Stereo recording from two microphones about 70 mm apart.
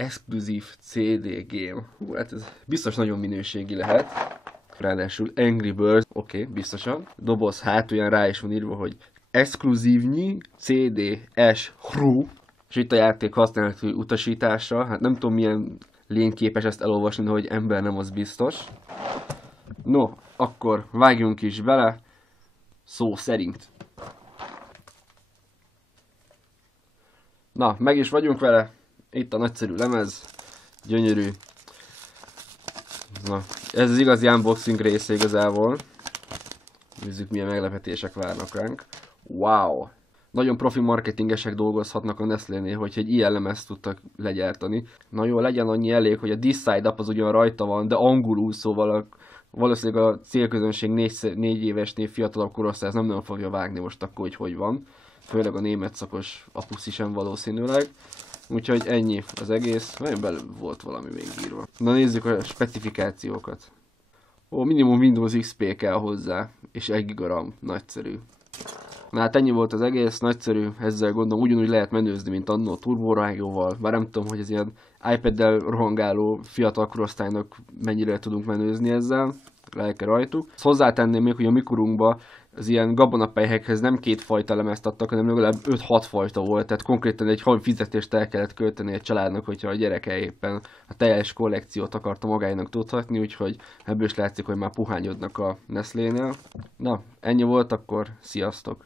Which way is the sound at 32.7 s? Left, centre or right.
Right.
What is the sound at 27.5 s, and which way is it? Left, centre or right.
Speech, right.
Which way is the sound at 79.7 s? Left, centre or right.
Centre.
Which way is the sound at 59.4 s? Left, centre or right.
Centre.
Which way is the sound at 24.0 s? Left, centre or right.
Right.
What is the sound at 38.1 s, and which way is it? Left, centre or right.
Speech, centre.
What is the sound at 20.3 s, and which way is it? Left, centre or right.
Speech, centre.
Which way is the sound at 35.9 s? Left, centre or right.
Right.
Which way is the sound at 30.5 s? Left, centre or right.
Centre.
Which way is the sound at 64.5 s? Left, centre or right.
Centre.